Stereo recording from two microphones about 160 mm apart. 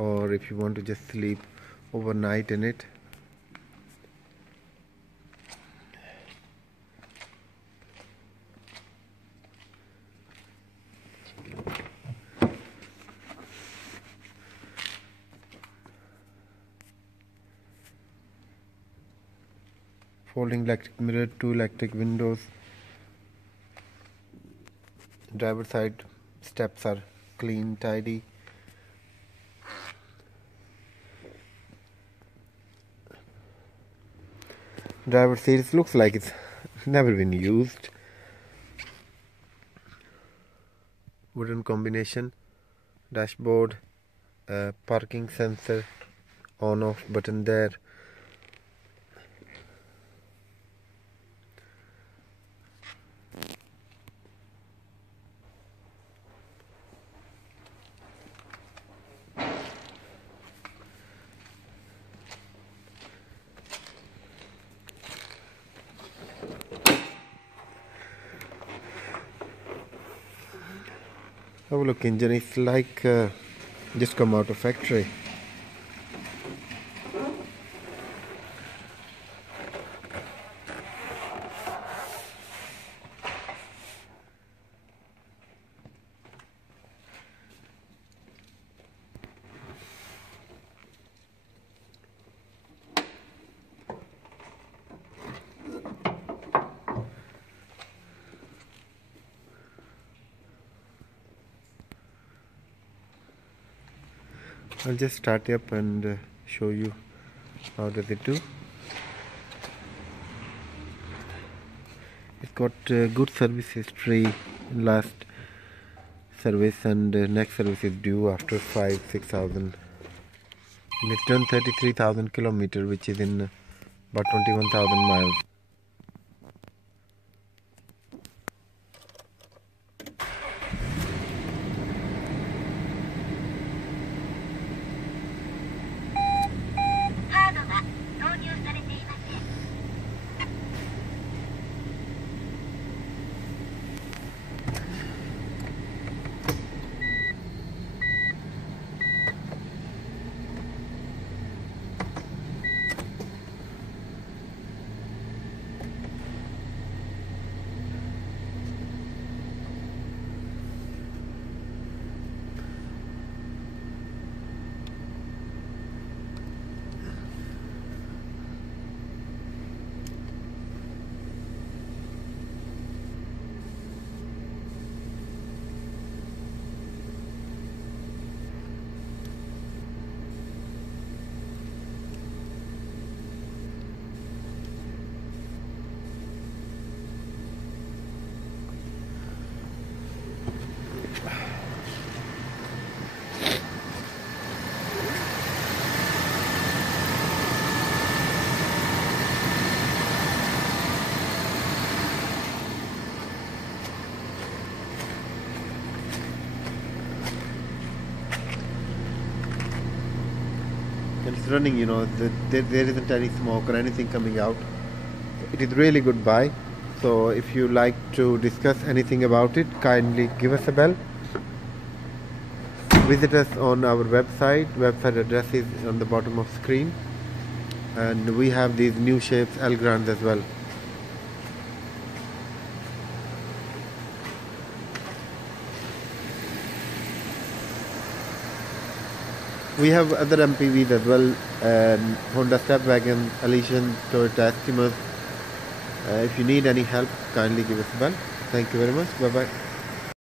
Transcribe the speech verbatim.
or if you want to just sleep overnight in it. Folding electric mirror, two electric windows. Driver side steps are clean, tidy. Driver seat looks like it's never been used. Wooden combination. Dashboard, uh, parking sensor, on off button there. Have a look, engine is like uh, just come out of factory. I'll just start up and uh, show you how does it do. It's got uh, good service history. Last service and uh, next service is due after five six thousand. It's done thirty-three thousand kilometers, which is in about twenty-one thousand miles. It's running, you know, the, there, there isn't any smoke or anything coming out. It is really good buy. So if you like to discuss anything about it, kindly give us a bell. Visit us on our website. Website address is on the bottom of screen, and we have these new shapes Elgrand as well. We have other M P Vs as well, um, Honda Stepwagon, Elysian, Toyota Estimas. Uh, if you need any help, kindly give us a bell. Thank you very much. Bye bye.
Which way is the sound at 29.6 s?
15° left (ahead or behind).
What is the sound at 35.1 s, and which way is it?
Speech, 20° left (ahead or behind).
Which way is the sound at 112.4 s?
Centre (ahead or behind).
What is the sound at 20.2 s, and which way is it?
Speech, centre (ahead or behind).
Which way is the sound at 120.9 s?
15° right (ahead or behind).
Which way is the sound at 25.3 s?
5° left (ahead or behind).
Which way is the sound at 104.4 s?
5° left (ahead or behind).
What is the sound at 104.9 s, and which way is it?
A man's voice, 10° left (ahead or behind).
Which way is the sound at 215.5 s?
5° left (ahead or behind).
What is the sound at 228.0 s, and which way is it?
Speech, 5° left (ahead or behind).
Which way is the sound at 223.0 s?
15° left (ahead or behind).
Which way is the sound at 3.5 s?
10° left (ahead or behind).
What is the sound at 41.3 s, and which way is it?
Speech, 5° right (ahead or behind).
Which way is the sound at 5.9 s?
5° right (ahead or behind).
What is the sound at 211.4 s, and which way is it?
Speech, centre (ahead or behind).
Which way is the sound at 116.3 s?
10° right (ahead or behind).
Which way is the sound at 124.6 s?
25° right (ahead or behind).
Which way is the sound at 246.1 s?
5° right (ahead or behind).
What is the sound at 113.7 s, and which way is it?
Speech, centre (ahead or behind).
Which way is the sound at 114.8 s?
5° right (ahead or behind).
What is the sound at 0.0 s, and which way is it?
Speech, centre (ahead or behind).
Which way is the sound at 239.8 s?
Centre (ahead or behind).